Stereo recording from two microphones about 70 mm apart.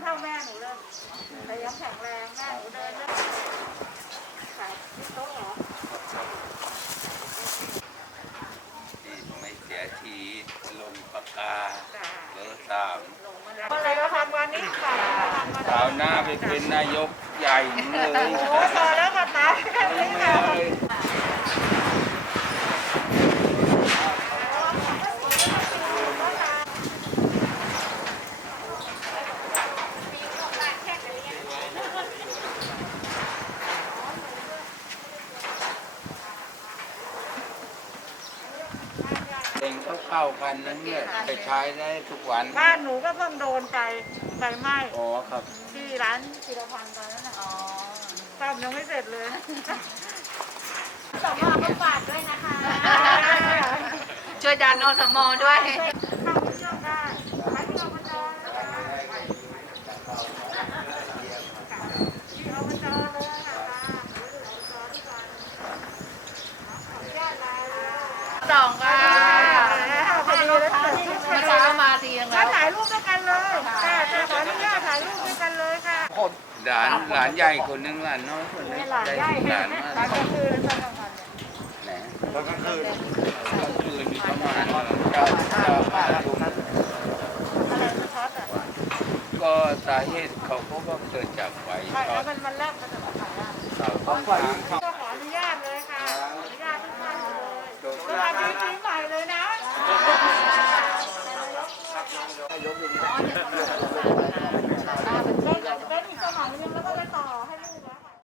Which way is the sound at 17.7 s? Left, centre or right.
Centre.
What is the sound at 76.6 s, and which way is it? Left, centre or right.
A man's voice, centre.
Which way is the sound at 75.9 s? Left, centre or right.
Centre.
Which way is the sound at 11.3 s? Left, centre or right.
Centre.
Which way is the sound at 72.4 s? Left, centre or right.
Centre.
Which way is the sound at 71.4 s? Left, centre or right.
Right.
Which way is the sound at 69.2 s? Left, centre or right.
Centre.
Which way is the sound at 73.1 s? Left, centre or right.
Centre.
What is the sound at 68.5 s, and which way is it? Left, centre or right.
Speech, centre.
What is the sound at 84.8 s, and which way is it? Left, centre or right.
Speech, centre.